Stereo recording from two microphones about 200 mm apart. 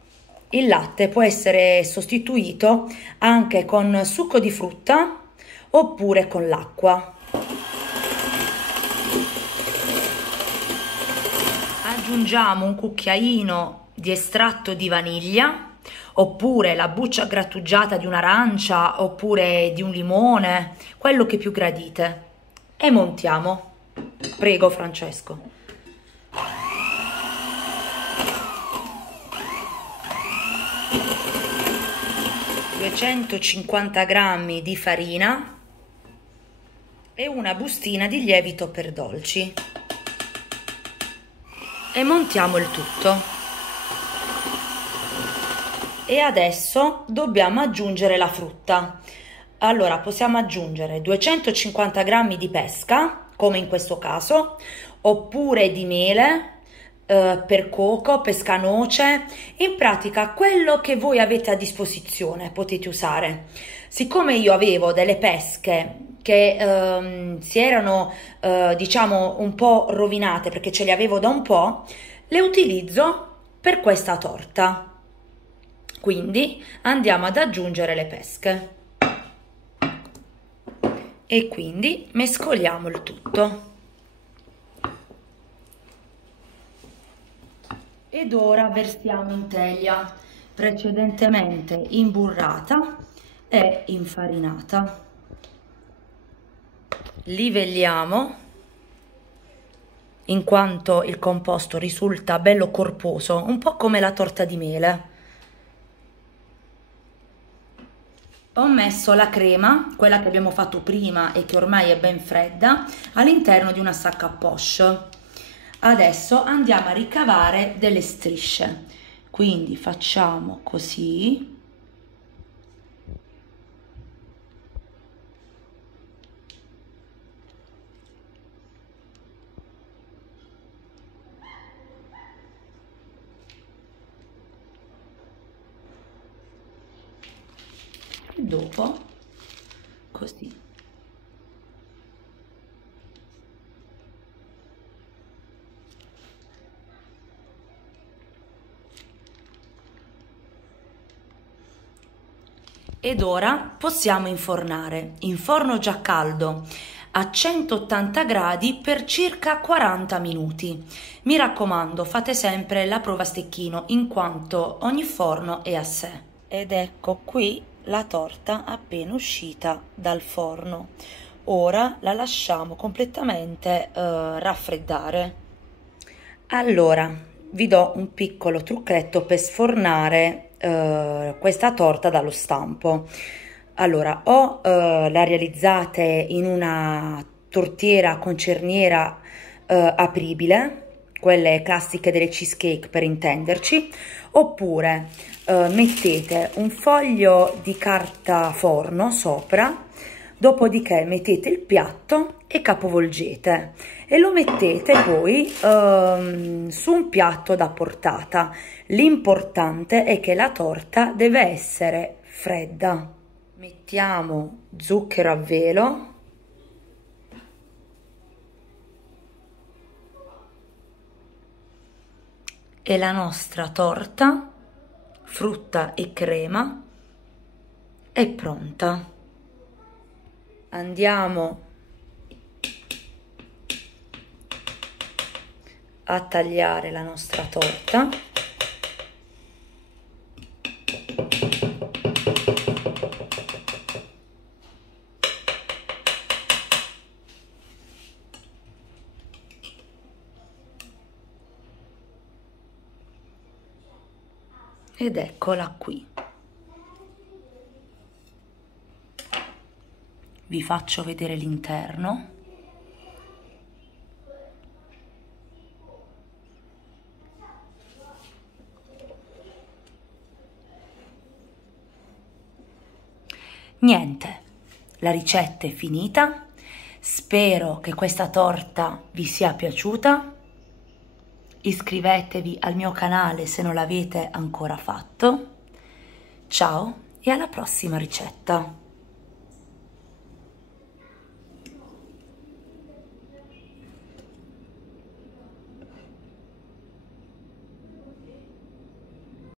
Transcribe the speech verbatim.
Il latte può essere sostituito anche con succo di frutta oppure con l'acqua. Aggiungiamo un cucchiaino di estratto di vaniglia oppure la buccia grattugiata di un'arancia oppure di un limone, quello che più gradite, e montiamo. Prego Francesco. duecentocinquanta grammi di farina e una bustina di lievito per dolci e montiamo il tutto. E adesso dobbiamo aggiungere la frutta. Allora possiamo aggiungere duecentocinquanta grammi di pesca, come in questo caso, oppure di mele, eh, per coco, pescanoce, in pratica quello che voi avete a disposizione potete usare. Siccome io avevo delle pesche che ehm, si erano eh, diciamo un po' rovinate perché ce le avevo da un po', le utilizzo per questa torta. Quindi andiamo ad aggiungere le pesche e quindi mescoliamo il tutto. Ed ora versiamo in teglia precedentemente imburrata e infarinata. Livelliamo in quanto il composto risulta bello corposo, un po' come la torta di mele. Ho messo la crema, quella che abbiamo fatto prima e che ormai è ben fredda, all'interno di una sacca a poche. Adesso andiamo a ricavare delle strisce, quindi facciamo così. E dopo così. Ed ora possiamo infornare in forno già caldo a centottanta gradi per circa quaranta minuti. Mi raccomando, fate sempre la prova a stecchino in quanto ogni forno è a sé. Ed ecco qui la torta appena uscita dal forno. Ora la lasciamo completamente eh, raffreddare. Allora vi do un piccolo trucchetto per sfornare Uh, questa torta dallo stampo. Allora o uh, la realizzate in una tortiera con cerniera uh, apribile, quelle classiche delle cheesecake per intenderci, oppure uh, mettete un foglio di carta forno sopra, dopodiché mettete il piatto e capovolgete e lo mettete poi um, su un piatto da portata. L'importante è che la torta deve essere fredda. Mettiamo zucchero a velo, e la nostra torta, frutta e crema, è pronta. Andiamo a tagliare la nostra torta. Ed eccola qui. Vi faccio vedere l'interno. Niente, la ricetta è finita. Spero che questa torta vi sia piaciuta. Iscrivetevi al mio canale se non l'avete ancora fatto. Ciao e alla prossima ricetta.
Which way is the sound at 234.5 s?
10° right (ahead or behind).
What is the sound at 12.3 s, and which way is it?
Speech, 5° right (ahead or behind).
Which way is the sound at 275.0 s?
10° right (ahead or behind).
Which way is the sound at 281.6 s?
5° right (ahead or behind).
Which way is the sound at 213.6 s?
20° right (ahead or behind).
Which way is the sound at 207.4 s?
5° right (ahead or behind).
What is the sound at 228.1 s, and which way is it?
A woman's voice, 5° right (ahead or behind).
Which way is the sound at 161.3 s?
Centre (ahead or behind).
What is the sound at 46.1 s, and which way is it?
A woman's voice, centre (ahead or behind).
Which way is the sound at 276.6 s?
5° right (ahead or behind).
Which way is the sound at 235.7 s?
15° right (ahead or behind).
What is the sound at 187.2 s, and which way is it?
A woman's voice, centre (ahead or behind).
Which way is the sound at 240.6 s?
40° right (ahead or behind).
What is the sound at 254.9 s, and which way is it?
Speech, 5° right (ahead or behind).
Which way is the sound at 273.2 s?
Centre (ahead or behind).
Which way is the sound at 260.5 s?
5° right (ahead or behind).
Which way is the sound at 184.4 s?
5° right (ahead or behind).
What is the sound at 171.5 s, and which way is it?
Speech, centre (ahead or behind).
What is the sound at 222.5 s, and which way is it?
Speech, 5° right (ahead or behind).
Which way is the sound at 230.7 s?
15° right (ahead or behind).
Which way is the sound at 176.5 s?
Centre (ahead or behind).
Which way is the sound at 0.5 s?
5° right (ahead or behind).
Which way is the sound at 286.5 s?
5° right (ahead or behind).